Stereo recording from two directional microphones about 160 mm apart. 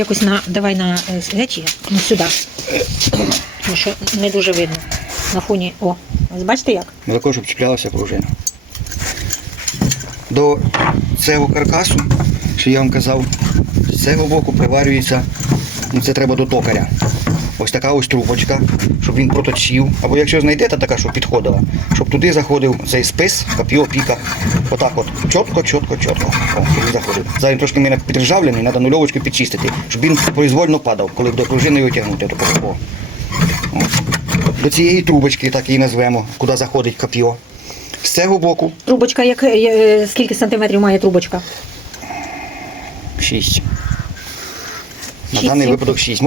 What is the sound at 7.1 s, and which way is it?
Speech, 55° right (ahead or behind).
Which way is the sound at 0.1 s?
Centre (ahead or behind).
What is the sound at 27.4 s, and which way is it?
Speech, 50° right (ahead or behind).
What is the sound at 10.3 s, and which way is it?
Speech, 75° right (ahead or behind).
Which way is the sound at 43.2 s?
65° right (ahead or behind).